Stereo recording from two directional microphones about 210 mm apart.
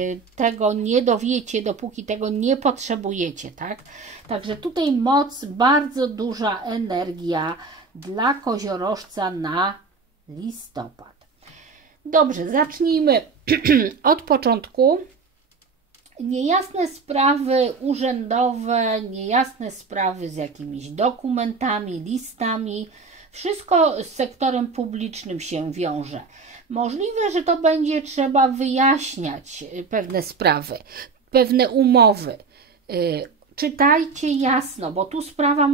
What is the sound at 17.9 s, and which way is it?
Speech, 30° right (ahead or behind).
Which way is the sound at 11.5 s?
35° right (ahead or behind).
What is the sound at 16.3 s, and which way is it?
Speech, 30° right (ahead or behind).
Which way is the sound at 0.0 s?
35° right (ahead or behind).